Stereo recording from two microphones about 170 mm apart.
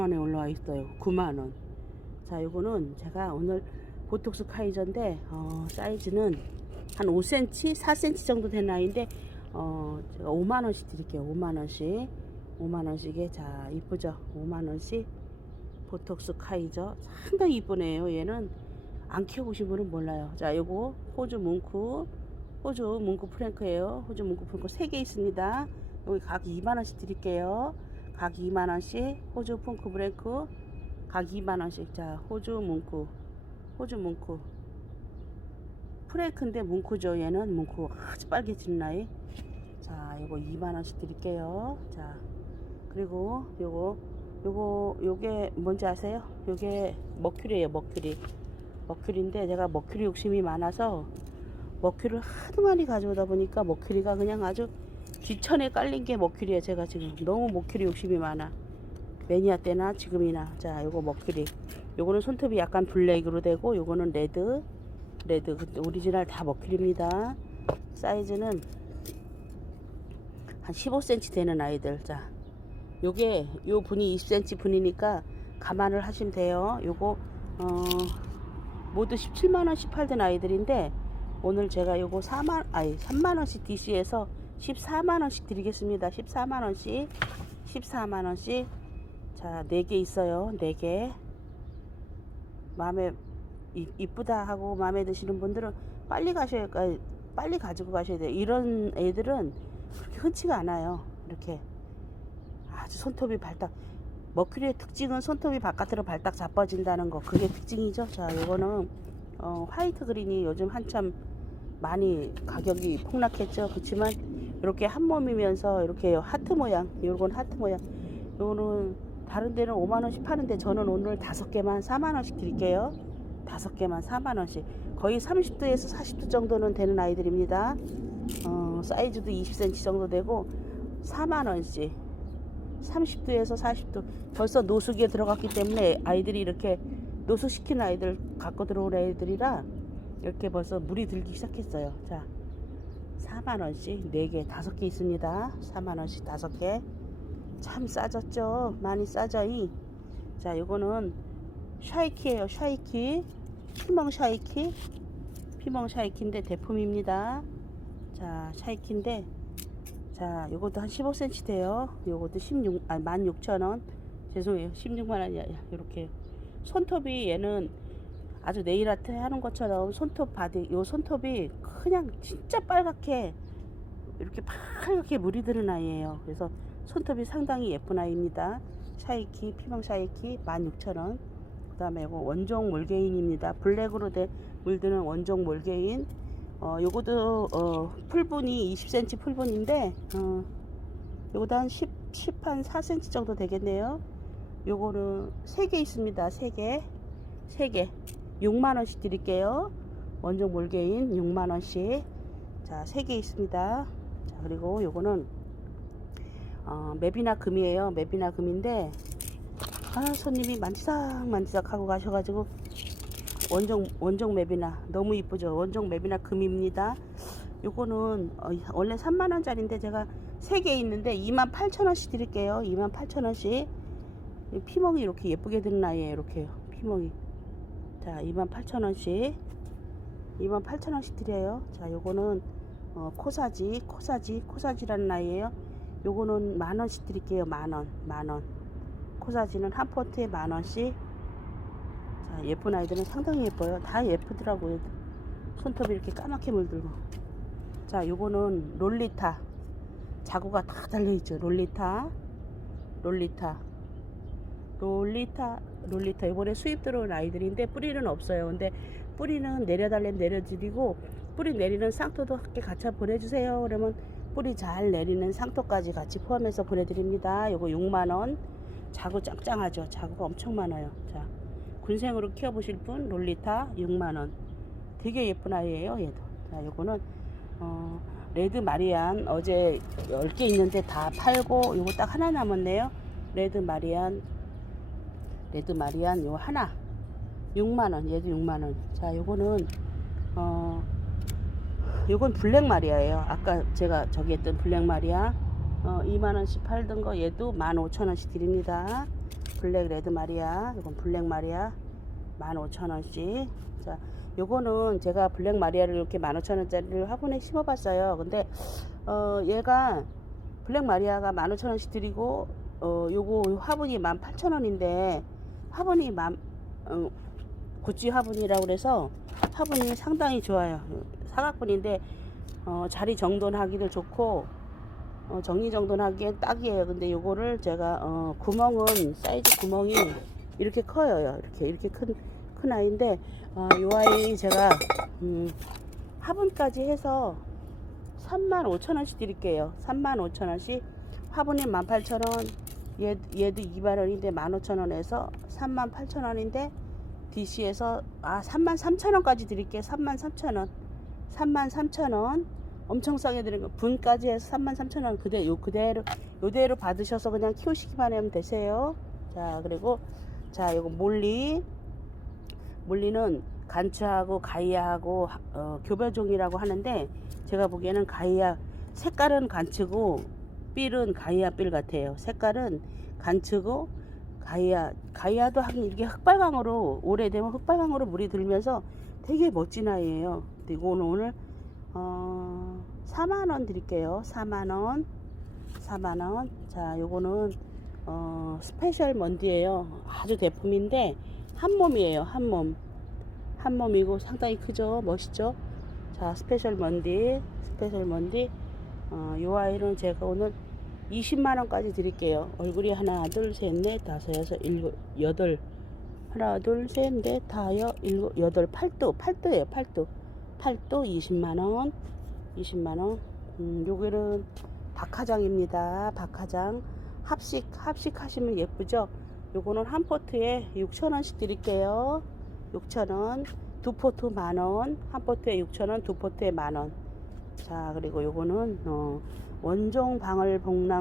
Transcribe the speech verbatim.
만에 올라와 있어요. 구만 원. 자, 이거는 제가 오늘 보톡스 카이저인데 어, 사이즈는 한 오 센티미터, 사 센티미터 정도 된 아이인데 어, 제가 오만 원씩 드릴게요. 오만 원씩. 오만 원씩에 자, 이쁘죠? 오만 원씩 보톡스 카이저. 상당히 이쁘네요. 얘는 안 키워보신 분은 몰라요. 자, 요거 호주 뭉크, 호주 뭉크 프랭크예요. 호주 뭉크 프랭크 세 개 있습니다. 여기 각 이만 원씩 드릴게요. 각 이만 원씩 호주 뭉크 프랭크 각 이만 원씩. 자, 호주 뭉크, 호주 뭉크 프랭크인데 뭉크죠. 얘는 뭉크 아주 빨개지는 아이. 자, 요거 이만 원씩 드릴게요. 자, 그리고 요거 요거 요게 뭔지 아세요? 요게 머큐리예요. 머큐리. 머큐리인데 제가 머큐리 욕심이 많아서 머큐리를 하도 많이 가져오다 보니까 머큐리가 그냥 아주 뒤천에 깔린 게 머큐리예요. 제가 지금 너무 머큐리 욕심이 많아. 매니아 때나 지금이나. 자, 요거 머큐리. 요거는 손톱이 약간 블랙으로 되고 요거는 레드. 레드. 오리지널 다 머큐리입니다. 사이즈는 한 십오 센티미터 되는 아이들. 자, 요게 요 분이 이십 센티미터 분이니까 감안을 하시면 돼요. 요거 어 모두 십칠만 원씩 팔던 아이들인데 오늘 제가 요거 사만 아니 삼만 원씩 디씨에서 십사만 원씩 드리겠습니다. 십사만 원씩. 십사만 원씩. 자, 네 개 있어요. 네 개. 마음에 이, 이쁘다 하고 마음에 드시는 분들은 빨리 가셔야 빨리 가지고 가셔야 돼요. 이런 애들은 그렇게 흔치가 않아요. 이렇게 아주 손톱이 발딱. 머큐리의 특징은 손톱이 바깥으로 발딱 자빠진다는 거. 그게 특징이죠. 자, 요거는 어, 화이트 그린이 요즘 한참 많이 가격이 폭락했죠. 그렇지만 이렇게 한 몸이면서 이렇게 하트 모양. 요건 하트 모양. 요거는 다른 데는 오만 원씩 파는데 저는 오늘 다섯 개만 사만 원씩 드릴게요. 다섯 개만 사만 원씩. 거의 삼십 도에서 사십 도 정도는 되는 아이들입니다. 어, 사이즈도 이십 센티미터 정도 되고 사만 원씩. 삼십 도에서 사십 도. 벌써 노숙에 들어갔기 때문에 아이들이 이렇게 노숙시키는 아이들 갖고 들어온 애들이라 이렇게 벌써 물이 들기 시작했어요. 자, 사만 원씩 네 개, 다섯 개 있습니다. 사만 원씩 다섯 개. 참 싸졌죠? 많이 싸져이. 자, 요거는 샤이키예요. 샤이키. 피멍 샤이키. 피멍 샤이키인데 대품입니다. 자, 샤이키인데 자, 요것도 한 십오 센티미터 돼요. 요것도 십육, 아니, 만 육천 원. 죄송해요. 십육만 원이야. 이렇게. 손톱이 얘는 아주 네일아트 하는 것처럼 손톱 바디, 요 손톱이 그냥 진짜 빨갛게 이렇게 빨갛게 물이 드는 아이예요. 그래서 손톱이 상당히 예쁜 아이입니다. 샤이키, 피멍 샤이키 만 육천 원. 그 다음에 이거 원종 몰개인입니다. 블랙으로 된 물드는 원종 몰개인. 어, 요것도, 어, 풀분이 이십 센티미터 풀분인데, 어, 요것도 한 십, 십, 한 사 센티미터 정도 되겠네요. 요거는 세 개 있습니다. 세 개. 세 개. 육만 원씩 드릴게요. 원종 몰개인 육만 원씩. 자, 세 개 있습니다. 자, 그리고 요거는, 어, 맵이나 금이에요. 맵이나 금인데, 아, 손님이 만지작 만지작 하고 가셔가지고, 원종, 원종 맵이나 너무 이쁘죠. 원종 맵이나 금입니다. 요거는 어, 원래 삼만 원짜리인데 제가 세 개 있는데 이만 팔천 원씩 드릴게요. 이만 팔천 원씩. 피멍이 이렇게 예쁘게 드는 아이예요. 이렇게요. 피멍이. 자, 이만 팔천 원씩. 이만 팔천 원씩 드려요. 자, 요거는 어, 코사지, 코사지, 코사지라는 아이예요. 요거는 만 원씩 드릴게요. 만 원, 만 원. 코사지는 한 포트에 만 원씩. 자, 예쁜 아이들은 상당히 예뻐요. 다 예쁘더라고요. 손톱이 이렇게 까맣게 물들고. 자, 요거는 롤리타. 자구가 다 달려있죠. 롤리타, 롤리타, 롤리타, 롤리타. 이번에 수입 들어온 아이들인데 뿌리는 없어요. 근데 뿌리는 내려달래면 내려드리고, 뿌리 내리는 쌍토도 함께 같이 보내주세요. 그러면 뿌리 잘 내리는 쌍토까지 같이 포함해서 보내드립니다. 요거 육만 원. 자구 짱짱하죠. 자구가 엄청 많아요. 자, 군생으로 키워보실 분 롤리타 육만 원. 되게 예쁜 아이예요. 얘도. 자, 요거는 어, 레드 마리안 어제 열 개 있는데 다 팔고 요거 딱 하나 남았네요. 레드 마리안, 레드 마리안 요 하나 육만 원. 얘도 육만 원. 자, 요거는 어 요건 블랙 마리아예요. 아까 제가 저기 했던 블랙 마리아 어, 이만 원씩 팔던 거 얘도 만 오천 원씩 드립니다. 블랙 레드 마리아. 요건 블랙 마리아 만 오천 원씩. 자, 요거는 제가 블랙 마리아를 이렇게 만 오천 원짜리를 화분에 심어 봤어요. 근데 어 얘가 블랙 마리아가 만 오천 원씩 드리고 어 요거 화분이 만 팔천 원인데 화분이 만 어, 구찌 화분이라고 그래서 화분이 상당히 좋아요. 사각분인데 어 자리 정돈하기도 좋고 어 정리정돈하기에 딱이에요. 근데 요거를 제가 어 구멍은 사이즈 구멍이 이렇게 커요. 이렇게 이렇게 큰 큰 아이인데 어, 이 아이 제가 음, 화분까지 해서 삼만 오천 원씩 드릴게요. 삼만 오천 원씩. 화분이 만 팔천 원, 얘, 얘도 이만 원인데 만 오천 원에서 삼만 팔천 원인데 디씨에서 아 삼만 삼천 원까지 드릴게요. 삼만 삼천 원. 삼만 삼천 원. 엄청 싸게 드린 거 분까지 해서 삼만 삼천 원. 그대 요 그대로 요대로 받으셔서 그냥 키우시기만 하면 되세요. 자, 그리고 자, 요거 몰리. 몰리는 간추하고 가이아하고 어, 교배종이라고 하는데 제가 보기에는 가이아 색깔은 간추고 삘은 가이아 삘 같아요. 색깔은 간추고 가이아 가이아도 한 이게 흑발광으로 오래되면 흑발광으로 물이 들면서 되게 멋진 아이예요. 이거는 오늘 어, 사만 원 드릴게요. 사만 원. 사만 원. 자, 요거는 어, 스페셜 먼디예요. 아주 대품인데 한 몸이에요. 한 몸. 한 몸이고 상당히 크죠. 멋있죠. 자, 스페셜 먼디. 스페셜 먼디. 어, 요 아이는 제가 오늘 이십만 원까지 드릴게요. 얼굴이 하나, 둘, 셋, 넷, 다섯, 여섯, 일곱, 여덟. 하나, 둘, 셋, 넷, 다섯, 일곱, 여덟, 팔도. 팔도예요. 팔도. 팔도 이십만 원. 이십만 원. 음, 요거는 박하장입니다. 박하장. 합식, 합식 하시면 예쁘죠. 요거는 한 포트에 육천 원씩 드릴게요. 육천 원. 두 포트 만 원. 한 포트에 육천 원, 두 포트에 만 원. 자, 그리고 요거는 어, 원종 방울 복랑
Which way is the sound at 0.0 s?
10° right (ahead or behind).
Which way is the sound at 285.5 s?
20° left (ahead or behind).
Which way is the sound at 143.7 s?
15° left (ahead or behind).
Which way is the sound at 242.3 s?
15° left (ahead or behind).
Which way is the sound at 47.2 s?
5° left (ahead or behind).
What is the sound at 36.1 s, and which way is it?
Speech, 10° right (ahead or behind).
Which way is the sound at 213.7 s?
10° left (ahead or behind).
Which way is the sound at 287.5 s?
20° left (ahead or behind).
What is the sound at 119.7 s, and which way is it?
A woman's voice, 10° left (ahead or behind).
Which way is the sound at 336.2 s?
10° left (ahead or behind).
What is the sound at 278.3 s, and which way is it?
A woman's voice, 10° left (ahead or behind).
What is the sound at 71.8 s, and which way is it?
A woman's voice, 15° left (ahead or behind).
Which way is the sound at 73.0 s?
30° left (ahead or behind).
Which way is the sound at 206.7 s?
15° left (ahead or behind).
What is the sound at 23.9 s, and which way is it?
Speech, 10° right (ahead or behind).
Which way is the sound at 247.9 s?
10° left (ahead or behind).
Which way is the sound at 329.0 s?
35° left (ahead or behind).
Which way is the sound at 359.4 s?
20° left (ahead or behind).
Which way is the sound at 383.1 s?
20° left (ahead or behind).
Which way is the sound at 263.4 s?
15° left (ahead or behind).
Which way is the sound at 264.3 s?
20° left (ahead or behind).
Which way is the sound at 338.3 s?
Centre (ahead or behind).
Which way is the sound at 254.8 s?
15° left (ahead or behind).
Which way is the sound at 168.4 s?
10° left (ahead or behind).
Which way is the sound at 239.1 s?
15° left (ahead or behind).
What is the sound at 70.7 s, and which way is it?
Speech, 15° left (ahead or behind).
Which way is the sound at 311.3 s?
15° left (ahead or behind).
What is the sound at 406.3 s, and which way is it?
Speech, 5° left (ahead or behind).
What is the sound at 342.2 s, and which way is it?
Speech, 35° left (ahead or behind).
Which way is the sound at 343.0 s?
15° left (ahead or behind).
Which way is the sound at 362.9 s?
15° left (ahead or behind).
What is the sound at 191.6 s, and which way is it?
A woman's voice, 20° left (ahead or behind).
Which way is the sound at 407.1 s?
20° left (ahead or behind).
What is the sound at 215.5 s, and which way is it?
Speech, 15° left (ahead or behind).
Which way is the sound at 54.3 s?
Centre (ahead or behind).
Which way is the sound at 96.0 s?
15° left (ahead or behind).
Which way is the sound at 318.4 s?
25° left (ahead or behind).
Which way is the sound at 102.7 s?
15° left (ahead or behind).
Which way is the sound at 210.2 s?
15° left (ahead or behind).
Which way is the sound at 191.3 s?
15° left (ahead or behind).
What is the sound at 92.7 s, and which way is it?
A woman's voice, 15° left (ahead or behind).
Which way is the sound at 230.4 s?
15° left (ahead or behind).